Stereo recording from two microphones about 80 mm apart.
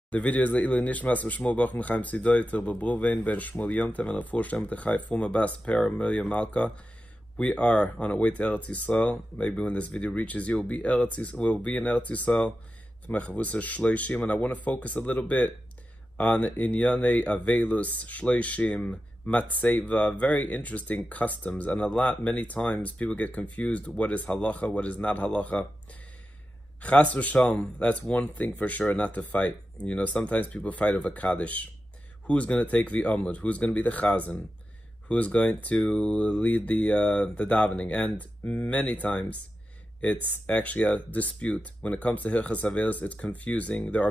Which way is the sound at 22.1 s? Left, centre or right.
Centre.